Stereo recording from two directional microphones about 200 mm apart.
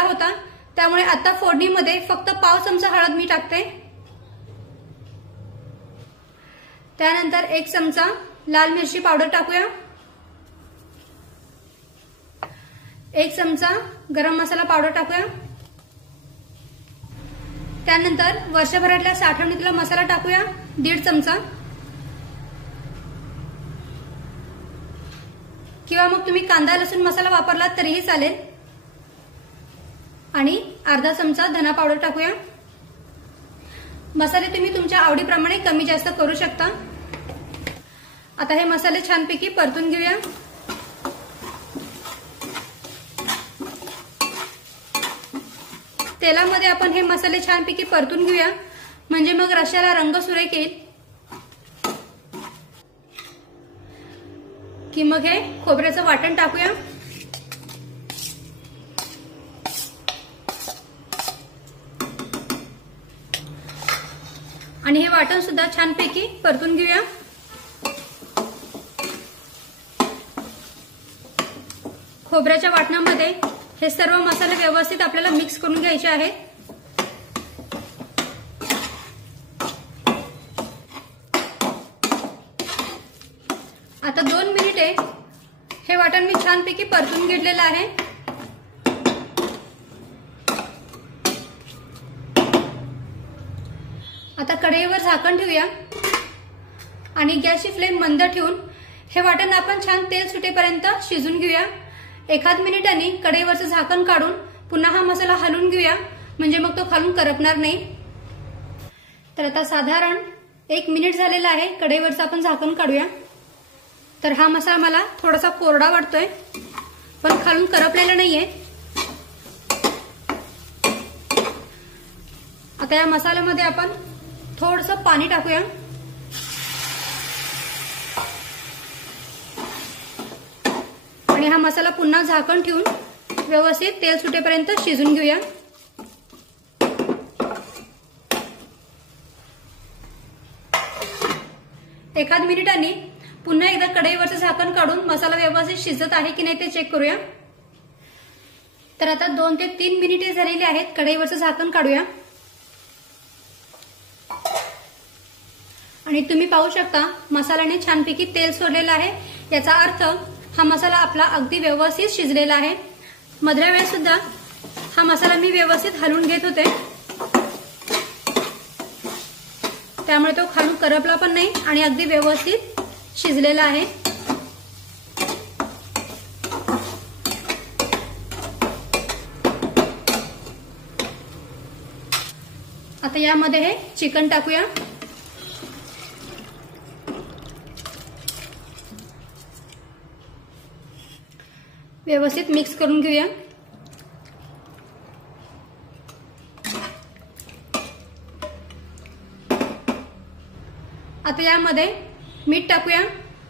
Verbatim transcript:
होता, त्यामुळे आता फोडणीमध्ये फक्त पाव चमचा हळद मी टाकते, त्यानंतर एक चमचा लाल मिरची पावडर टाकूया, एक चमचा गरम मसाला पावडर टाकूया, त्यानंतर वर्षभरातल्या साठवणीतला मसाला टाकूया दीड चमचा, किंवा मग तुम्ही कांदा लसूण मसाला वापरलात तरीही चालेल, आणि अर्धा चमचा धना पावडर टाकूया। मसाले तुम्ही तुमच्या आवडीप्रमाणे कमी जास्त करू शकता। आता हे मसाले छानपैकी परतून घेऊया। तेलामध्ये आपण हे मसाले छानपैकी परतून घेऊया, म्हणजे मग रश्श्याला रंग सुरेख येईल, की मग हे खोबऱ्याचं वाटण टाकूया, आणि हे वाटण सुद्धा छानपैकी परतून घेऊया। खोबऱ्याच्या वाटणामध्ये हे सर्व मसाले व्यवस्थित आपल्याला मिक्स करून घ्यायचे आहेत। आता दोन मिनिटे हे वाटण मी छानपैकी परतून घेतलेलं आहे। आता कढईवर झाकण ठेवूया आणि गॅसची फ्लेम मंद ठेवून हे वाटण आपण छान तेल सुटेपर्यंत शिजून घेऊया। एखाद मिनिटांनी कढईवरचं झाकण काढून पुन्हा हा मसाला हलवून घेऊया, म्हणजे मग तो खालून करपणार नाही। तर आता साधारण एक मिनिट झालेला आहे, कढईवरचं आपण झाकण काढूया। तर हा मसाला मला थोडासा कोरडा वाटतोय, पण खालून करपलेला नाहीये। आता या मसाल्यामध्ये आपण थोडंसं पाणी टाकूया, आणि हा मसाला पुन्हा झाकण ठेवून व्यवस्थित तेल सुटेपर्यंत शिजून घेऊया। एखाद मिनिटांनी पुन्हा एकदा कढईवरचं झाकण काढून मसाला व्यवस्थित शिजत आहे की नाही ते चेक करूया। तर आता दोन ते तीन मिनिटे झालेली आहेत, कढईवरचं झाकण काढूया, आणि तुम्ही पाहू शकता मसाल्याने छानपैकी तेल सोडलेलं आहे। याचा अर्थ हा मसाला आपला अगदी व्यवस्थित शिजलेला आहे। मधल्या वेळेस सुद्धा हा मसाला मी व्यवस्थित हलवून घेत होते, त्यामुळे तो खालून करपला पण नाही आणि अगदी व्यवस्थित शिजलेला आहे। आता यामध्ये हे चिकन टाकूया, व्यवस्थित मिक्स करून घेऊया। आता यामध्ये मीठ टाकूया,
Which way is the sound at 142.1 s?
50° right (ahead or behind).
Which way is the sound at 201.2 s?
45° right (ahead or behind).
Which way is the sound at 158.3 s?
45° right (ahead or behind).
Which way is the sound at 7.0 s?
45° right (ahead or behind).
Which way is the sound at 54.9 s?
50° right (ahead or behind).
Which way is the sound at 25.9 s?
45° right (ahead or behind).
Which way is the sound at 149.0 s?
50° right (ahead or behind).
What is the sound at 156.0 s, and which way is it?
A woman's voice, 40° right (ahead or behind).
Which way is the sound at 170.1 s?
50° right (ahead or behind).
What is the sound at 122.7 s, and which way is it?
A woman's voice, 45° right (ahead or behind).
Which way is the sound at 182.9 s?
45° right (ahead or behind).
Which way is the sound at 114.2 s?
45° right (ahead or behind).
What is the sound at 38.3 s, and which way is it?
A woman's voice, 45° right (ahead or behind).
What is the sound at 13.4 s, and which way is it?
A woman's voice, 50° right (ahead or behind).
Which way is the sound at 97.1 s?
45° right (ahead or behind).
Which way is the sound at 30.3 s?
45° right (ahead or behind).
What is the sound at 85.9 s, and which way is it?
A woman's voice, 50° right (ahead or behind).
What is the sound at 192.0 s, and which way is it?
A woman's voice, 40° right (ahead or behind).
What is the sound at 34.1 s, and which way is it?
A woman's voice, 45° right (ahead or behind).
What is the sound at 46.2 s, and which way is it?
A woman's voice, 50° right (ahead or behind).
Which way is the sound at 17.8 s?
45° right (ahead or behind).